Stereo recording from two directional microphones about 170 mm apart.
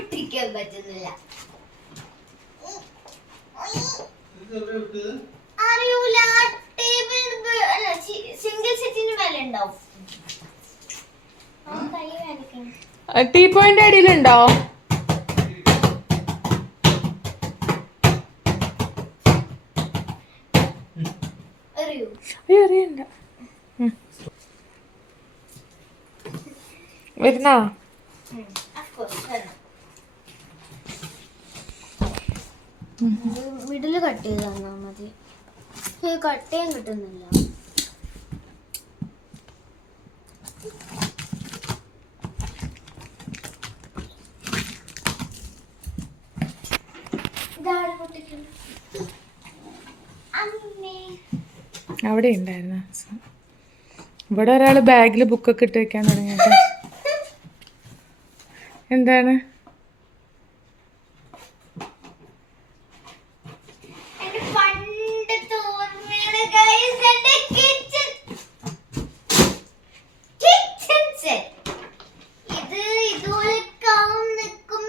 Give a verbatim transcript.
ഇരിക്കാൻ പറ്റുന്നില്ല. അറിയൂല. ടേബിൾ സിംഗിൾ സെറ്റിന് വില ഉണ്ടാവും. Tea point അടിയിലുണ്ടോ? അറിയണ്ട. വരുന്നാ മിഡില് കട്ട് ചെയ്ത് തന്നാ മതി. കട്ട് ചെയ്യാൻ കിട്ടുന്നില്ല. അവിടെ ഉണ്ടായിരുന്നു. ഇവിടെ ഒരാൾ ബാഗിൽ ബുക്കൊക്കെ ഇട്ട് വെക്കാൻ തുടങ്ങിയിട്ട് എന്താണ്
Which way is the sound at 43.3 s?
5° left (ahead or behind).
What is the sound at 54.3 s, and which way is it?
A woman's voice, centre (ahead or behind).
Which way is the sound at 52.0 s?
Centre (ahead or behind).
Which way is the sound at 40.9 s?
5° right (ahead or behind).